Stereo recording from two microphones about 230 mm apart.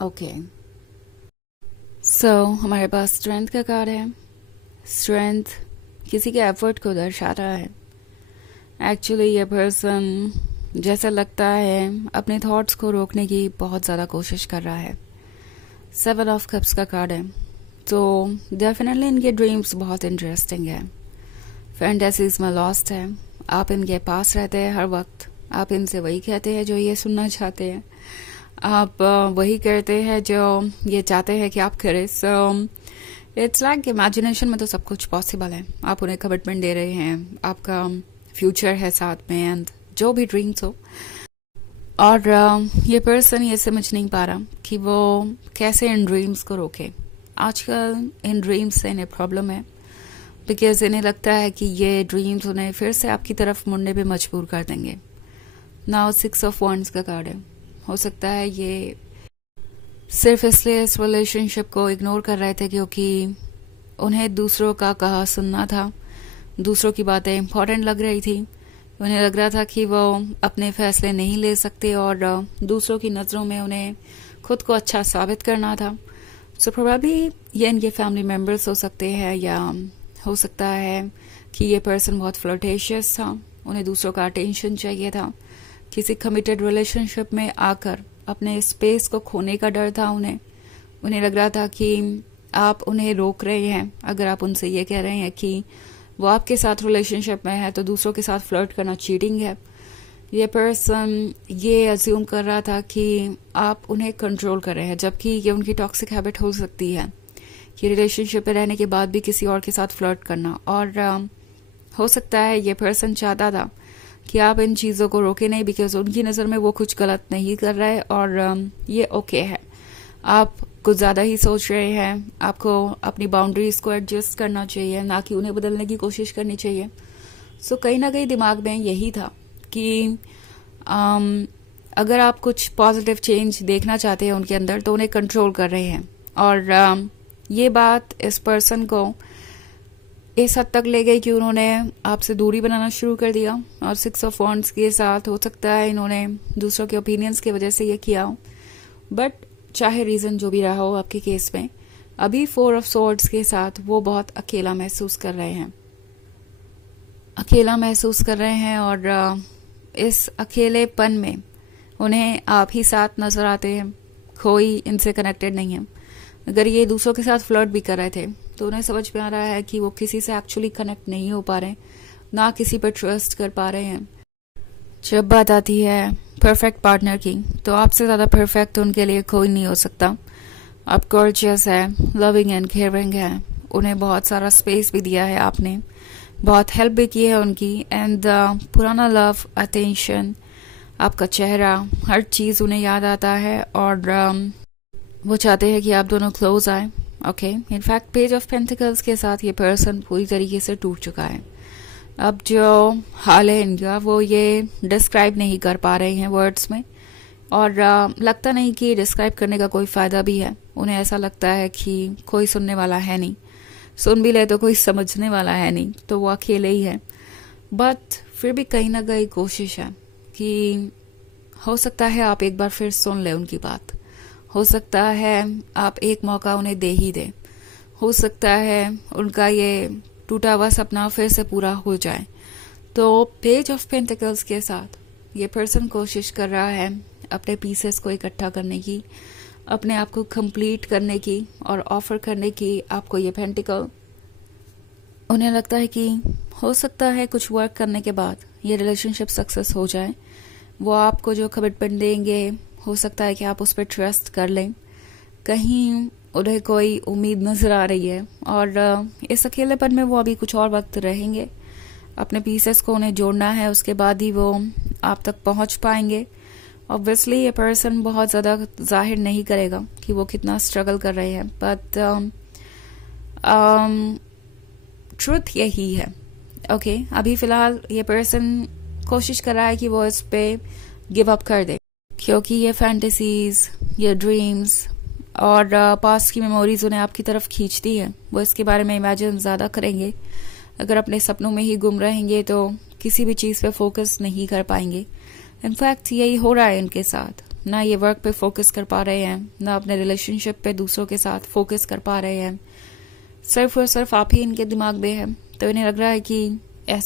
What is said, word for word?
Okay okay. सो so, हमारे पास strength का card है। स्ट्रेंथ किसी के एफर्ट को दर्शा रहा है। एक्चुअली ये पर्सन जैसा लगता है अपने थॉट्स को रोकने की बहुत ज़्यादा कोशिश कर रहा है। सेवन ऑफ कप्स का कार्ड है, तो डेफिनेटली इनके ड्रीम्स बहुत इंटरेस्टिंग है। फैंटेसीज में लॉस्ट है। आप इनके पास रहते हैं हर वक्त। आप इनसे वही कहते हैं जो ये सुनना चाहते हैं। आप वही करते हैं जो ये चाहते हैं कि आप करें। सो इट्स लाइक इमेजिनेशन में तो सब कुछ पॉसिबल है। आप उन्हें कमिटमेंट दे रहे हैं, आपका फ्यूचर है साथ में, एंड जो भी ड्रीम्स हो। और ये पर्सन ये समझ नहीं पा रहा कि वो कैसे इन ड्रीम्स को रोके। आजकल इन ड्रीम्स से इन्हें प्रॉब्लम है, बिकॉज इन्हें लगता है कि ये ड्रीम्स उन्हें फिर से आपकी तरफ मुड़ने पे मजबूर कर देंगे। नाउ सिक्स ऑफ वॉन्ड्स का कार्ड है। हो सकता है ये सिर्फ इसलिए इस रिलेशनशिप को इग्नोर कर रहे थे क्योंकि उन्हें दूसरों का कहा सुनना था, दूसरों की बातें इम्पोर्टेंट लग रही थी। उन्हें लग रहा था कि वो अपने फैसले नहीं ले सकते और दूसरों की नज़रों में उन्हें खुद को अच्छा साबित करना था। सो प्रोबेबली ये इनके फैमिली मेम्बर्स हो सकते हैं, या हो सकता है कि ये पर्सन बहुत फ्लर्टेशियस था, उन्हें दूसरों का अटेंशन चाहिए था। किसी कमिटेड रिलेशनशिप में आकर अपने स्पेस को खोने का डर था उन्हें। उन्हें लग रहा था कि आप उन्हें रोक रहे हैं। अगर आप उनसे ये कह रहे हैं कि वो आपके साथ रिलेशनशिप में है तो दूसरों के साथ फ्लर्ट करना चीटिंग है। ये पर्सन ये अज्यूम कर रहा था कि आप उन्हें कंट्रोल कर रहे हैं, जबकि ये उनकी टॉक्सिक हैबिट हो सकती है कि रिलेशनशिप में रहने के बाद भी किसी और के साथ फ्लर्ट करना। और हो सकता है ये पर्सन चाहता था कि आप इन चीज़ों को रोके नहीं, बिकॉज उनकी नज़र में वो कुछ गलत नहीं कर रहा है और ये ओके है। आप कुछ ज़्यादा ही सोच रहे हैं। आपको अपनी बाउंड्रीज़ को एडजस्ट करना चाहिए, ना कि उन्हें बदलने की कोशिश करनी चाहिए। सो so, कहीं ना कहीं दिमाग में यही था कि आम, अगर आप कुछ पॉजिटिव चेंज देखना चाहते हैं उनके अंदर तो उन्हें कंट्रोल कर रहे हैं। और आम, ये बात इस पर्सन को इस हद तक ले गई कि उन्होंने आपसे दूरी बनाना शुरू कर दिया। और सिक्स ऑफ वॉन्ड्स के साथ हो सकता है इन्होंने दूसरों के ओपिनियंस की वजह से ये किया हो, बट चाहे रीज़न जो भी रहा हो आपके केस में, अभी फोर ऑफ स्वॉर्ड्स के साथ वो बहुत अकेला महसूस कर रहे हैं। अकेला महसूस कर रहे हैं और इस अकेलेपन में उन्हें आप ही साथ नजर आते हैं, कोई इनसे कनेक्टेड नहीं है। अगर ये दूसरों के साथ फ्लर्ट भी कर रहे थे तो उन्हें समझ में आ रहा है कि वो किसी से एक्चुअली कनेक्ट नहीं हो पा रहे, ना किसी पर ट्रस्ट कर पा रहे हैं। जब बात आती है परफेक्ट पार्टनर की तो आपसे ज्यादा परफेक्ट उनके लिए कोई नहीं हो सकता। आप गॉर्जियस है, लविंग एंड केयरिंग है, उन्हें बहुत सारा स्पेस भी दिया है आपने, बहुत हेल्प भी की है उनकी, एंड uh, पुराना लव, अटेंशन, आपका चेहरा, हर चीज उन्हें याद आता है और um, वो चाहते हैं कि आप दोनों क्लोज आए। Okay, in fact page of pentacles के साथ ये पर्सन पूरी तरीके से टूट चुका है। अब जो हाल है इनका वो ये डिस्क्राइब नहीं कर पा रहे हैं वर्ड्स में, और आ, लगता नहीं कि डिस्क्राइब करने का कोई फायदा भी है। उन्हें ऐसा लगता है कि कोई सुनने वाला है नहीं, सुन भी ले तो कोई समझने वाला है नहीं, तो वो अकेले ही है। बट फिर भी कहीं ना कहीं कोशिश है कि हो सकता है आप एक बार फिर सुन ले उनकी बात, हो सकता है आप एक मौका उन्हें दे ही दे, हो सकता है उनका ये टूटा हुआ सपना फिर से पूरा हो जाए। तो पेज ऑफ पेंटिकल्स के साथ ये पर्सन कोशिश कर रहा है अपने पीसेस को इकट्ठा करने की, अपने आप को कंप्लीट करने की और ऑफर करने की आपको ये पेंटिकल। उन्हें लगता है कि हो सकता है कुछ वर्क करने के बाद ये रिलेशनशिप सक्सेस हो जाए। वो आपको जो कमिटमेंट देंगे हो सकता है कि आप उस पर ट्रस्ट कर लें। कहीं उन्हें कोई उम्मीद नजर आ रही है और इस अकेलेपन में वो अभी कुछ और वक्त रहेंगे। अपने पीसेस को उन्हें जोड़ना है, उसके बाद ही वो आप तक पहुंच पाएंगे। ऑब्वियसली ये पर्सन बहुत ज़्यादा जाहिर नहीं करेगा कि वो कितना स्ट्रगल कर रहे हैं, बट ट्रुथ यही है। ओके okay, अभी फिलहाल ये पर्सन कोशिश कर रहा है कि वो इस पे गिव अप कर दे, क्योंकि ये फैंटेसीज, ये ड्रीम्स और पास्ट uh, की मेमोरीज उन्हें आपकी तरफ खींचती है। वो इसके बारे में इमेजिन ज़्यादा करेंगे। अगर अपने सपनों में ही गुम रहेंगे तो किसी भी चीज़ पे फोकस नहीं कर पाएंगे। इनफैक्ट यही हो रहा है इनके साथ, ना ये वर्क पे फोकस कर पा रहे हैं, ना अपने रिलेशनशिप पे दूसरों के साथ फोकस कर पा रहे हैं। सिर्फ और सिर्फ आप ही इनके दिमाग में है। तो इन्हें लग रहा है कि ऐसा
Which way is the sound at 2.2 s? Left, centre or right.
Left.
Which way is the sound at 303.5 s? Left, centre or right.
Left.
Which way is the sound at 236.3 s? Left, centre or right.
Left.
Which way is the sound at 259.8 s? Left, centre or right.
Left.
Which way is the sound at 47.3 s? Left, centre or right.
Left.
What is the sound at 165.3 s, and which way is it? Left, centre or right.
A woman's voice, left.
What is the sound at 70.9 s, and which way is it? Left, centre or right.
Speech, left.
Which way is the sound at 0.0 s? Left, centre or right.
Centre.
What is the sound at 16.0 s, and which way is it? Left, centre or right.
Speech, left.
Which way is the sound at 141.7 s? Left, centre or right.
Left.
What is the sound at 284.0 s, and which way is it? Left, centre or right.
Speech, left.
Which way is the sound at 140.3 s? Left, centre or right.
Left.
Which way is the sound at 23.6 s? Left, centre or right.
Left.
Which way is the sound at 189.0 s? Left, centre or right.
Left.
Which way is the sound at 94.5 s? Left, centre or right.
Left.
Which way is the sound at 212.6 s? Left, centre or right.
Left.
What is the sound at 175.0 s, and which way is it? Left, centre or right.
A woman's voice, left.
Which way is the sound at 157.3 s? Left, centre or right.
Left.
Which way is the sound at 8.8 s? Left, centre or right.
Left.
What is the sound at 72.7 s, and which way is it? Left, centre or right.
Speech, left.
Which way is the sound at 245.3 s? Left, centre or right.
Left.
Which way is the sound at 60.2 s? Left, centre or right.
Left.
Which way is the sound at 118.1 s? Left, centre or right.
Left.